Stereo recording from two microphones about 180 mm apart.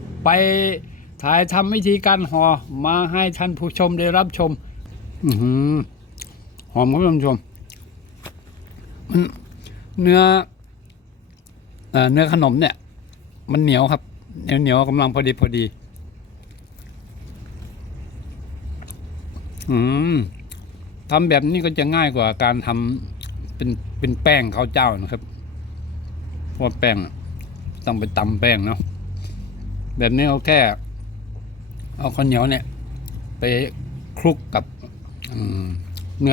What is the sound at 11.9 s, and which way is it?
Speech, 75° left (ahead or behind).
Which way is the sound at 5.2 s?
55° left (ahead or behind).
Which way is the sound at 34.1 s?
65° left (ahead or behind).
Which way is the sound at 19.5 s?
70° left (ahead or behind).